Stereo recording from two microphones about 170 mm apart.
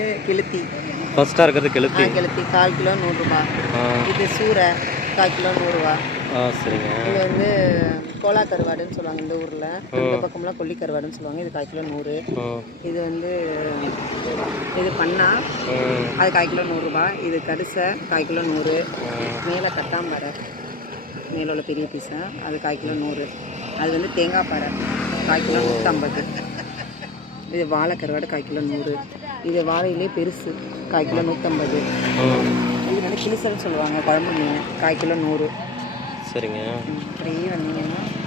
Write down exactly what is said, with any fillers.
கெளுத்தி ஃபர்ஸ்ட்டாக இருக்கிறது கெளுத்தி கெளுத்தி கால் கிலோ நூறுரூபா. இது சூரை கால் கிலோ நூறுரூவா. ஆ சரிங்க. இது வந்து கோலா கருவாடுன்னு சொல்லுவாங்க இந்த ஊரில், இந்த பக்கம்லாம் கொல்லி கருவாடுன்னு சொல்லுவாங்க. இது கால் கிலோ நூறு. இது வந்து இது பண்ணா அது கால் கிலோ நூறுரூவா. இது கரிசை கால் கிலோ நூறு. மேலே கட்டாம்பாறை மேலே உள்ள பெரிய பீஸை அது கால் கிலோ நூறு. அது வந்து தேங்காய் பாறை கால் கிலோ நூற்றம்பது. இது வாழை கருவாடு கால் கிலோ நூறு. இது வாழையிலே பெருசு கால் கிலோ நூற்றம்பது. இது வந்து கிளிசல்னு சொல்லுவாங்க குழம்பு மீன் கால் கிலோ நூறு. சரிங்க. அப்படியே வந்தீங்கன்னா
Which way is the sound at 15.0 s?
50° left (ahead or behind).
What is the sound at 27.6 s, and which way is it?
Speech, 50° left (ahead or behind).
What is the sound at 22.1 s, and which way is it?
Speech, 45° left (ahead or behind).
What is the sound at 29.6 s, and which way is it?
Speech, 50° left (ahead or behind).